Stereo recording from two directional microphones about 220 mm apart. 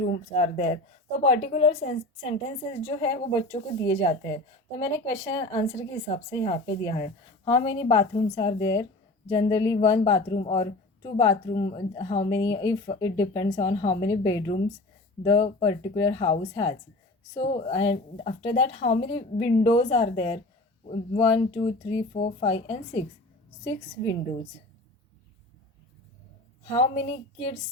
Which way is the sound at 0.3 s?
25° left (ahead or behind).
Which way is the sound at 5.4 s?
30° left (ahead or behind).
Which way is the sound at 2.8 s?
20° left (ahead or behind).